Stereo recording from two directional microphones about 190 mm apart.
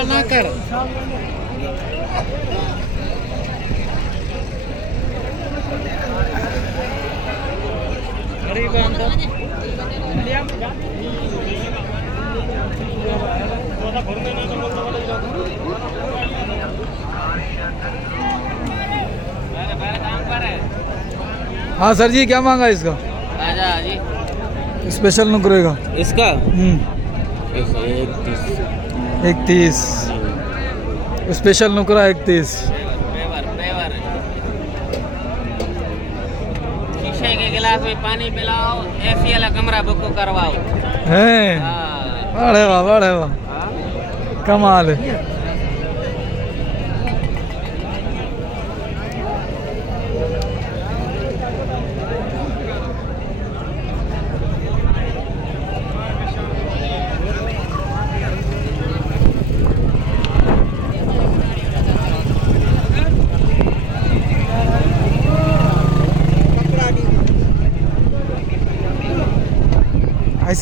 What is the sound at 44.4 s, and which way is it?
Speech, 15° right (ahead or behind).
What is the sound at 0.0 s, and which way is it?
Speech, 45° right (ahead or behind).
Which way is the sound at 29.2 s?
10° right (ahead or behind).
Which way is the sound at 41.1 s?
10° left (ahead or behind).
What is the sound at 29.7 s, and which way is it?
A man's voice, 20° right (ahead or behind).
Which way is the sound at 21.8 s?
5° right (ahead or behind).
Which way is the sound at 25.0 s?
15° right (ahead or behind).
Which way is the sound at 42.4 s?
5° right (ahead or behind).